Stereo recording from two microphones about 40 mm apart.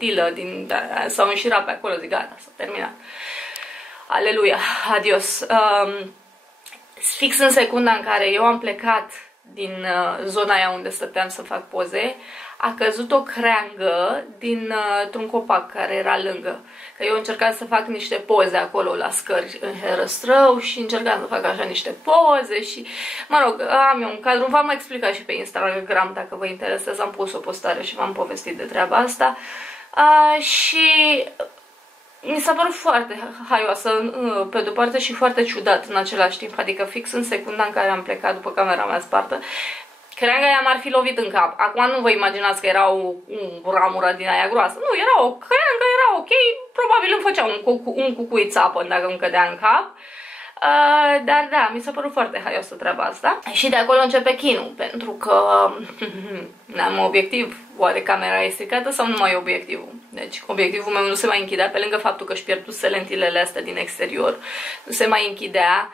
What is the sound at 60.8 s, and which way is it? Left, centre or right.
A woman's voice, centre.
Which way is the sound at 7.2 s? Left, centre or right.
Right.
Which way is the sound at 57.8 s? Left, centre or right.
Centre.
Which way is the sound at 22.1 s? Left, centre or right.
Right.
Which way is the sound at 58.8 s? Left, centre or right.
Right.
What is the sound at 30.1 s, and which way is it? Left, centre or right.
Speech, right.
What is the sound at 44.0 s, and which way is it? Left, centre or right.
A woman's voice, centre.